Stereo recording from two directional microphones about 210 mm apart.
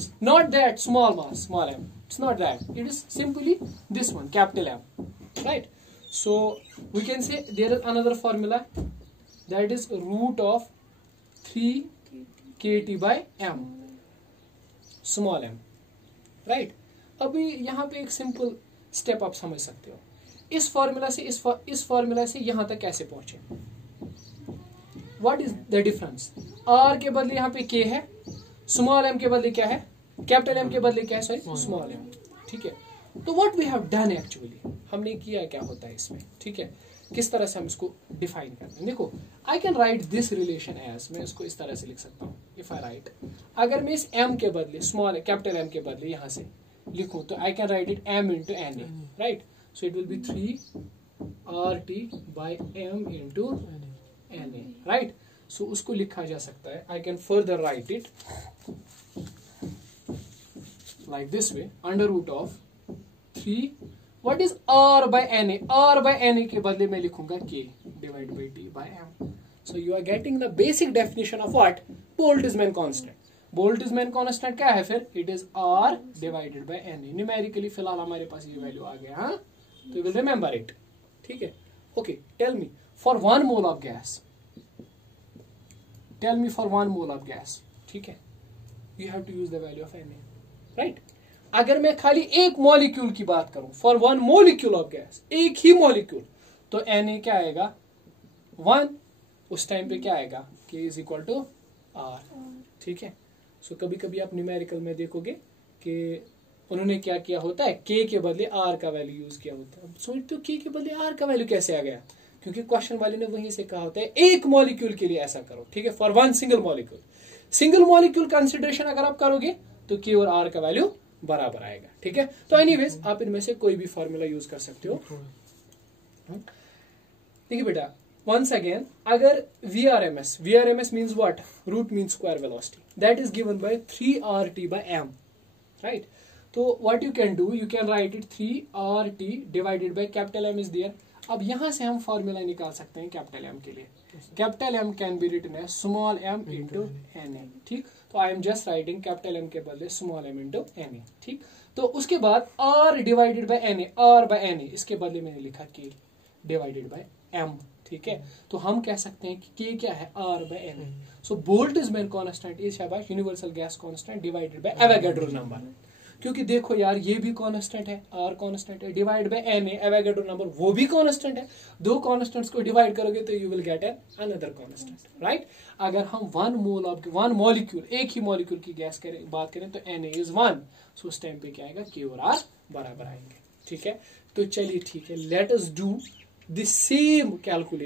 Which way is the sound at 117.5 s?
35° right (ahead or behind).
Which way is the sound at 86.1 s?
15° right (ahead or behind).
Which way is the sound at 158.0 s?
25° right (ahead or behind).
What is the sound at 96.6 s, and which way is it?
Speech, 25° right (ahead or behind).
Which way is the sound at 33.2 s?
30° right (ahead or behind).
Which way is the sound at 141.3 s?
25° right (ahead or behind).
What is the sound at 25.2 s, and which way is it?
A woman's voice, 25° right (ahead or behind).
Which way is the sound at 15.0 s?
30° right (ahead or behind).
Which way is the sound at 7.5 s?
25° right (ahead or behind).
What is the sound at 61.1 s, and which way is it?
Speech, 20° right (ahead or behind).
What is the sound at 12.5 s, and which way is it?
A woman's voice, 25° right (ahead or behind).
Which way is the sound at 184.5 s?
35° right (ahead or behind).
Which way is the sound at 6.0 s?
30° right (ahead or behind).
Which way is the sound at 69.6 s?
30° right (ahead or behind).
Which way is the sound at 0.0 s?
30° right (ahead or behind).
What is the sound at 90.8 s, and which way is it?
A woman's voice, 40° right (ahead or behind).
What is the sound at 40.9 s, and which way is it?
A woman's voice, 25° right (ahead or behind).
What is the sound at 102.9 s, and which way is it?
A woman's voice, 40° right (ahead or behind).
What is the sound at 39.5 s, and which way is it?
A woman's voice, 25° right (ahead or behind).